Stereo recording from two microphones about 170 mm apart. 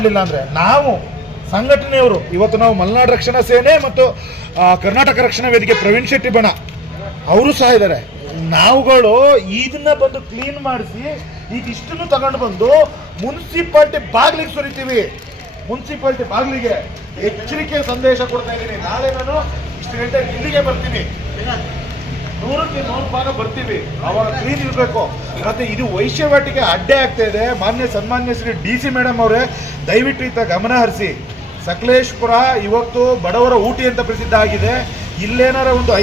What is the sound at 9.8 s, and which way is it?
Speech, 35° right (ahead or behind).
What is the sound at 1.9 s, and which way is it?
A man's voice, 50° right (ahead or behind).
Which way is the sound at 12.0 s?
20° right (ahead or behind).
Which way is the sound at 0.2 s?
25° right (ahead or behind).